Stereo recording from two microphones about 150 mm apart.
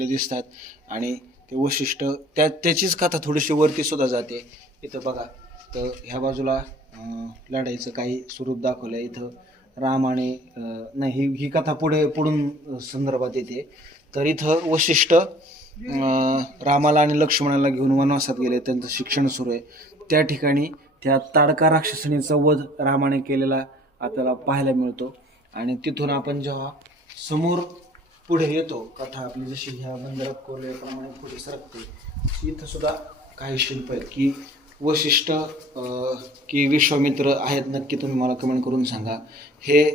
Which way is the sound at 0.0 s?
75° right (ahead or behind).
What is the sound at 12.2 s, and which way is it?
Speech, 80° right.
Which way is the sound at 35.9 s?
70° right (ahead or behind).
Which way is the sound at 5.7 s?
75° right (ahead or behind).